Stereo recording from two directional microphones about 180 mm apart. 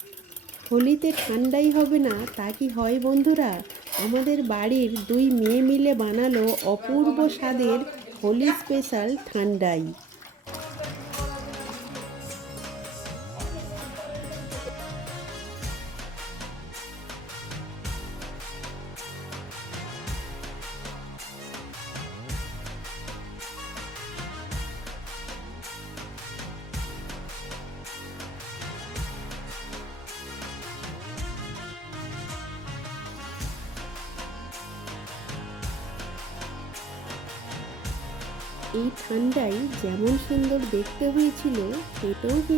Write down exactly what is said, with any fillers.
হোলিতে ঠান্ডাই হবে না তা কি হয় বন্ধুরা? আমাদের বাড়ির দুই মেয়ে মিলে বানালো অপূর্ব স্বাদের হোলি স্পেশাল ঠান্ডাই। এই ঠান্ডাই যেমন সুন্দর দেখতে হয়েছিল খেতেও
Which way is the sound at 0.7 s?
40° right (ahead or behind).